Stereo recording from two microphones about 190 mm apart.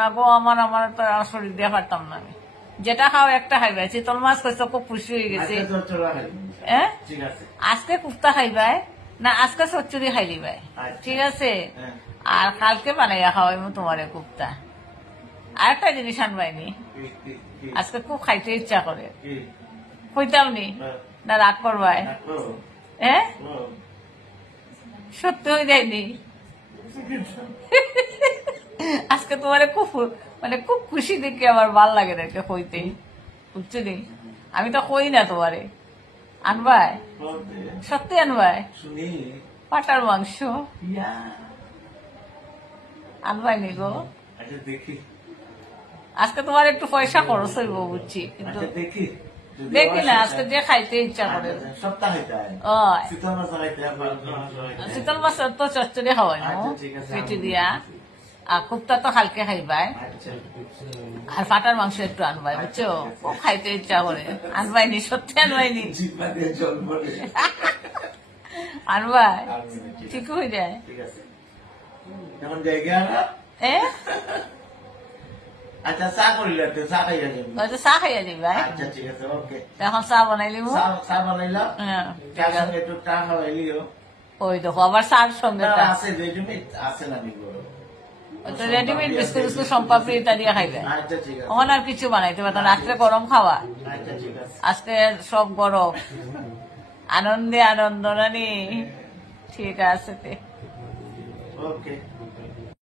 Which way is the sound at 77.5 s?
Centre (ahead or behind).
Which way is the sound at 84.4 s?
Centre (ahead or behind).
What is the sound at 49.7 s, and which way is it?
A woman's voice, centre (ahead or behind).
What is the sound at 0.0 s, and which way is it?
A woman's voice, centre (ahead or behind).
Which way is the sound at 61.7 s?
Centre (ahead or behind).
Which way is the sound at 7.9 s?
5° left (ahead or behind).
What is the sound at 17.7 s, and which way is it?
A woman's voice, centre (ahead or behind).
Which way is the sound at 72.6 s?
5° right (ahead or behind).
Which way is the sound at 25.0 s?
Centre (ahead or behind).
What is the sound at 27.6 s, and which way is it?
Speech, centre (ahead or behind).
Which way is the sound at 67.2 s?
Centre (ahead or behind).